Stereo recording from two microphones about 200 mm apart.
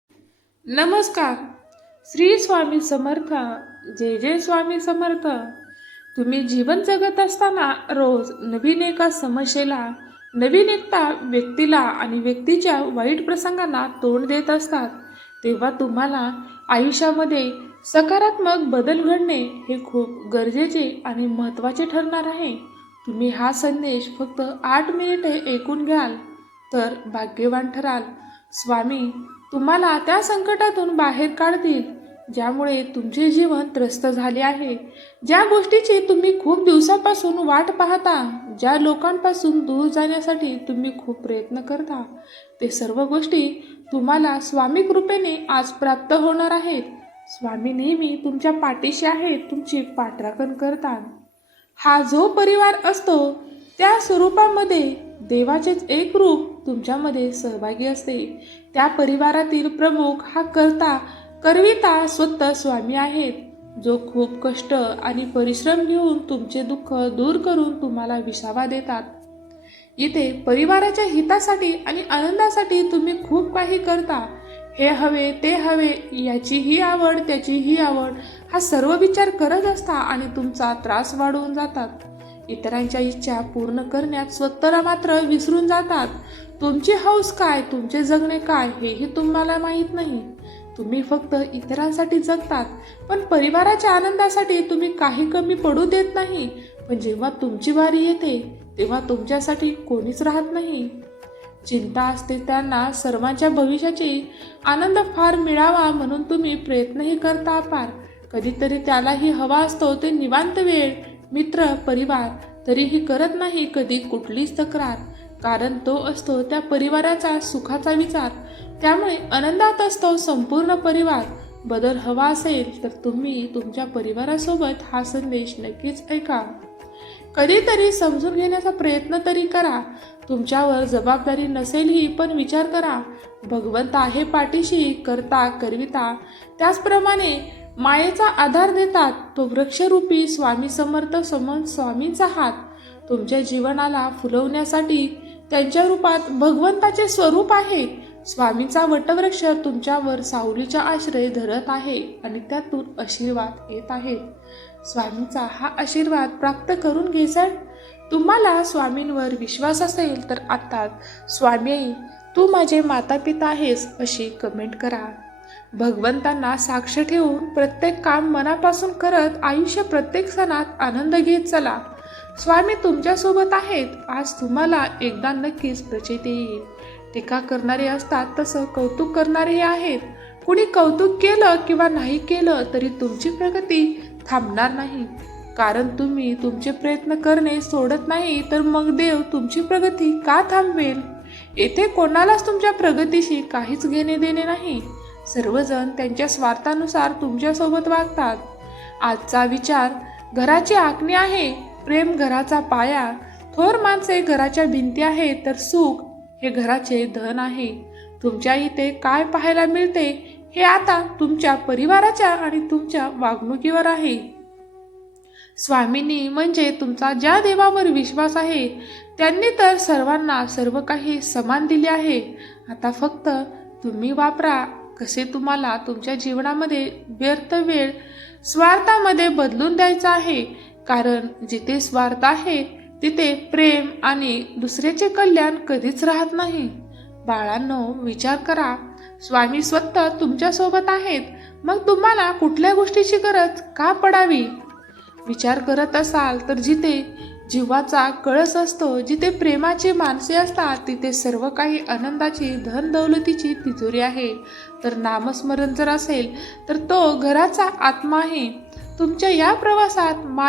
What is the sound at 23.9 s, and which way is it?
A woman's voice, 15° left (ahead or behind).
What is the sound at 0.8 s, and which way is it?
A woman's voice, 5° right (ahead or behind).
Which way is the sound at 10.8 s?
15° left (ahead or behind).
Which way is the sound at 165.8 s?
5° left (ahead or behind).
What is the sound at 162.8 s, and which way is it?
A woman's voice, centre (ahead or behind).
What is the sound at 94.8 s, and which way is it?
A woman's voice, 15° left (ahead or behind).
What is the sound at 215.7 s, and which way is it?
A woman's voice, 5° left (ahead or behind).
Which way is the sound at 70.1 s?
10° left (ahead or behind).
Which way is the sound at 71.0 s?
10° left (ahead or behind).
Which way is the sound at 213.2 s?
10° left (ahead or behind).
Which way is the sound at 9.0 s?
10° left (ahead or behind).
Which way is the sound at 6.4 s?
10° left (ahead or behind).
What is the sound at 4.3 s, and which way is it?
A woman's voice, 10° left (ahead or behind).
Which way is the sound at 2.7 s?
5° left (ahead or behind).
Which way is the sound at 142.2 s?
20° left (ahead or behind).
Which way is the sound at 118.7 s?
20° left (ahead or behind).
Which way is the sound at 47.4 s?
15° left (ahead or behind).